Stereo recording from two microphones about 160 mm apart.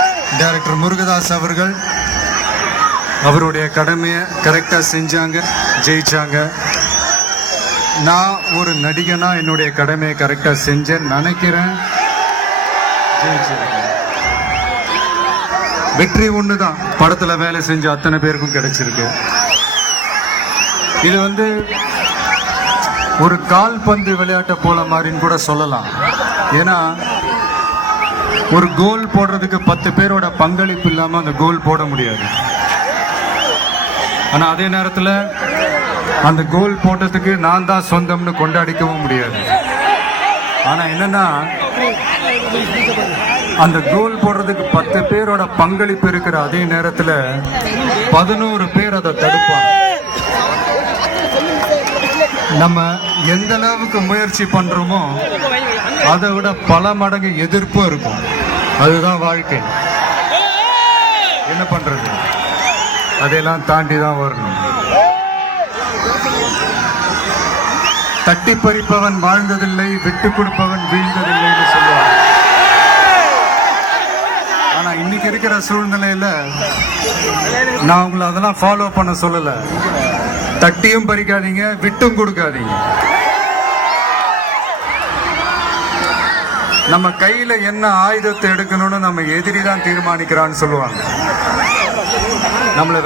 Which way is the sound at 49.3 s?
15° left (ahead or behind).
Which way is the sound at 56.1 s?
10° right (ahead or behind).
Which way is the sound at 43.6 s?
20° right (ahead or behind).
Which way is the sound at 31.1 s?
15° right (ahead or behind).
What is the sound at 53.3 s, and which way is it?
A man's voice, 25° right (ahead or behind).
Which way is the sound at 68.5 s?
30° right (ahead or behind).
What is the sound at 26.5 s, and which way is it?
A man's voice, 25° right (ahead or behind).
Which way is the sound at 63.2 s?
15° right (ahead or behind).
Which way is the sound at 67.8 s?
15° right (ahead or behind).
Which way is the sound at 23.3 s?
20° right (ahead or behind).